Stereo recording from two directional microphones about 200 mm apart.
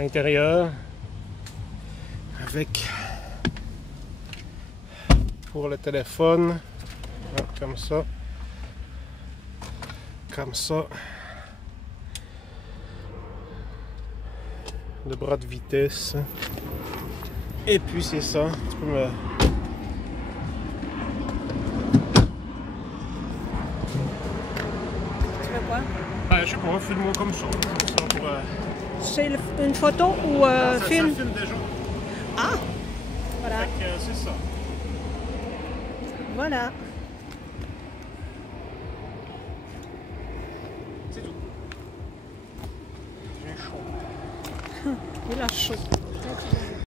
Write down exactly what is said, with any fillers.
Intérieur avec pour le téléphone comme ça, comme ça, le bras de vitesse, et puis c'est ça, tu peux me... Tu veux quoi? Ben, je sais pas, filme-moi comme ça, comme ça pour... Euh... C'est une photo ou euh, ça, film? Ça filme déjà. Ah! Voilà. Euh, c'est ça. Voilà. C'est tout. J'ai chaud. Il a chaud.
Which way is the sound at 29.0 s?
5° left (ahead or behind).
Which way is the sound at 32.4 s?
Centre (ahead or behind).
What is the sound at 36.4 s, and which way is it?
Speech, 10° left (ahead or behind).